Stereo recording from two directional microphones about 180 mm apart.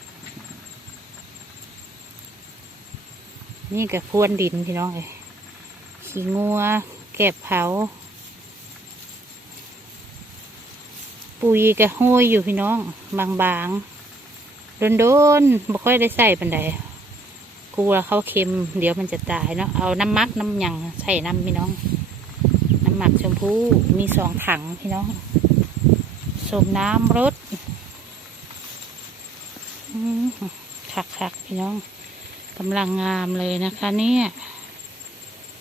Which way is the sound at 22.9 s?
5° right (ahead or behind).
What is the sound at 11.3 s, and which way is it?
Speech, 15° right (ahead or behind).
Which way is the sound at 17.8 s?
10° right (ahead or behind).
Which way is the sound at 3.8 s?
15° right (ahead or behind).